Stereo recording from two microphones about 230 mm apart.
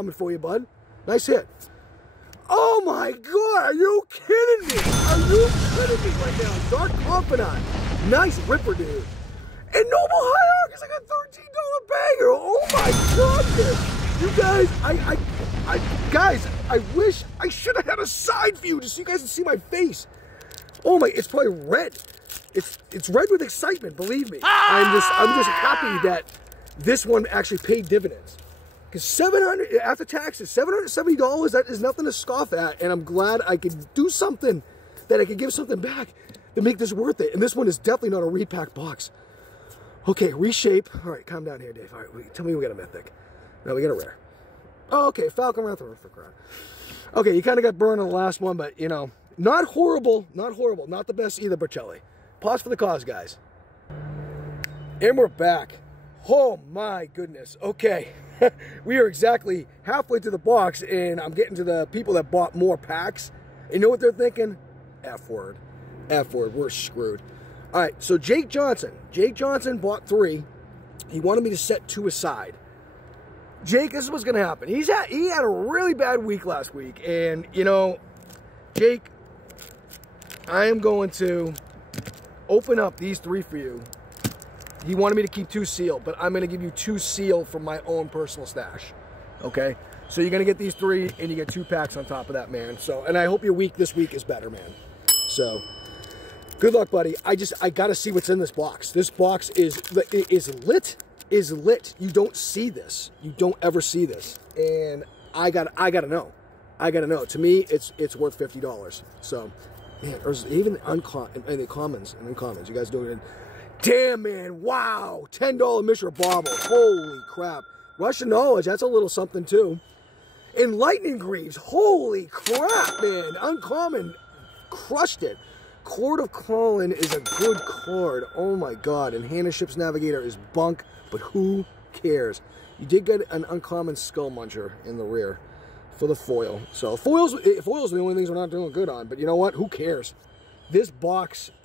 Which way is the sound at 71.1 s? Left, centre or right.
Left.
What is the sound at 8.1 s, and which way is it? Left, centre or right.
Speech, centre.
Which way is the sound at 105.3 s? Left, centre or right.
Centre.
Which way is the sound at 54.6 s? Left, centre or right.
Centre.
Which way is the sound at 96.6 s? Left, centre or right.
Centre.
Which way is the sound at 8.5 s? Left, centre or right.
Centre.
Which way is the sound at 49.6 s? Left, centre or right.
Left.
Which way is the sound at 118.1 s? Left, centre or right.
Centre.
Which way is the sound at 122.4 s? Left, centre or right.
Centre.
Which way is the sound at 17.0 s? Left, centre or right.
Centre.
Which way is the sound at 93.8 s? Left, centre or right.
Left.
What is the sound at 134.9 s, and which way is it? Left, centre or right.
Speech, right.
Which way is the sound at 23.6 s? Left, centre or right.
Centre.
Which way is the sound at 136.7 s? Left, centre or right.
Centre.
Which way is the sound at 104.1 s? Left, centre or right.
Left.